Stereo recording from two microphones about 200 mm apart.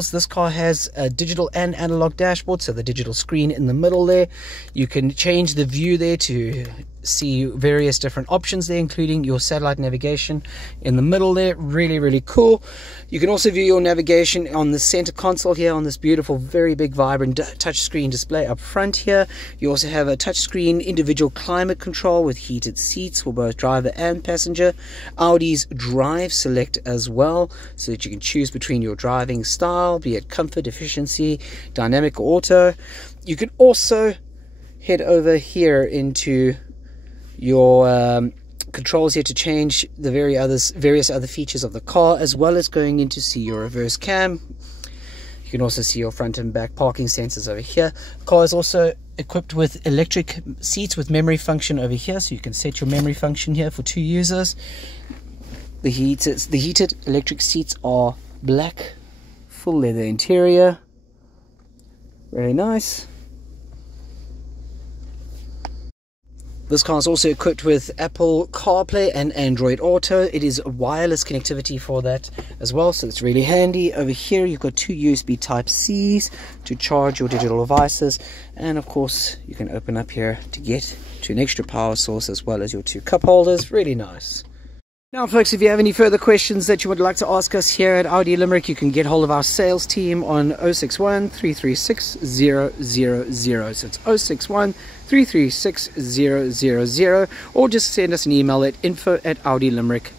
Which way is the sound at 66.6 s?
5° left (ahead or behind).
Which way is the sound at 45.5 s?
5° left (ahead or behind).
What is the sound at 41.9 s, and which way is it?
Speech, 20° right (ahead or behind).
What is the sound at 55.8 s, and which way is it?
Speech, 10° left (ahead or behind).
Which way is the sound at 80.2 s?
15° left (ahead or behind).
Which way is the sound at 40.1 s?
5° right (ahead or behind).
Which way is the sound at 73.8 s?
Centre (ahead or behind).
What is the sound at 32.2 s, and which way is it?
Speech, 5° left (ahead or behind).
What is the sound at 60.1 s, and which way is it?
Speech, 5° left (ahead or behind).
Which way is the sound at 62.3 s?
15° left (ahead or behind).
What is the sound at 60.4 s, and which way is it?
Speech, 10° right (ahead or behind).